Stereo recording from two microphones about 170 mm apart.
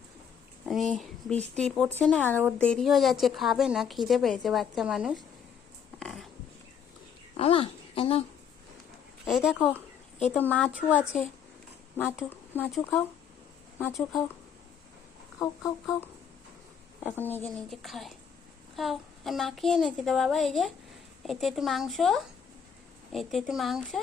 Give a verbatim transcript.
আমি বৃষ্টি পড়ছে না, আর ওর দেরি হয়ে যাচ্ছে, খাবে না, খিদে পেয়েছে বাচ্চা মানুষ। আমা এনো, এই দেখো, এই তো মাছু আছে, মাছু মাছু খাও, মাছু খাও, খাও খাও খাও। এখন নিজে নিজে খায়, খাও। মাখিয়ে এনেছি তো বাবা, এই যে এতে একটু মাংস, এতে একটু মাংস,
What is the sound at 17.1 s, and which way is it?
Speech, 10° left (ahead or behind).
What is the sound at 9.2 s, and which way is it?
A woman's voice, centre (ahead or behind).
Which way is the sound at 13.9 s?
Centre (ahead or behind).